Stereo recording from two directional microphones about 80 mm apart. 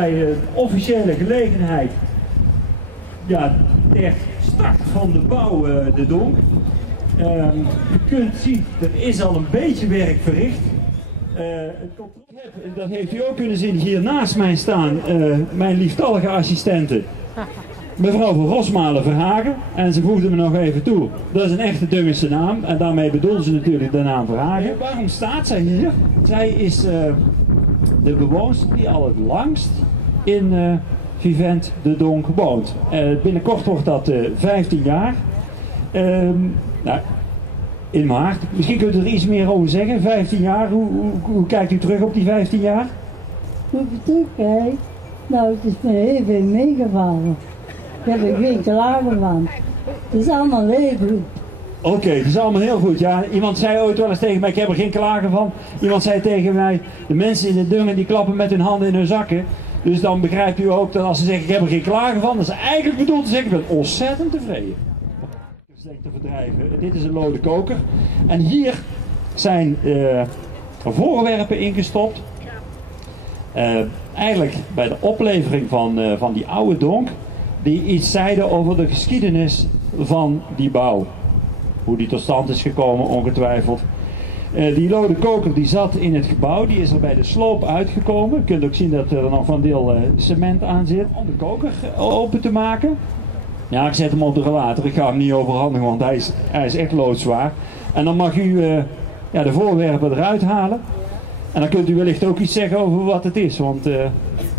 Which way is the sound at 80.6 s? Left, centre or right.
Right.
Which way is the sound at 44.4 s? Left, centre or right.
Right.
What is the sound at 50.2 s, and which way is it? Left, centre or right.
A man's voice, right.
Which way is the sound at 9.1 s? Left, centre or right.
Centre.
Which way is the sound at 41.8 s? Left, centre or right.
Right.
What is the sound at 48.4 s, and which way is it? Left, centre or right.
Speech, right.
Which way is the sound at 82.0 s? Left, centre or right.
Right.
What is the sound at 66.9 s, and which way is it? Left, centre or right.
Speech, right.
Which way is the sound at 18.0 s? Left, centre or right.
Right.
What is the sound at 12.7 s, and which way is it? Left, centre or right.
A man's voice, right.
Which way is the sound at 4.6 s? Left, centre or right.
Centre.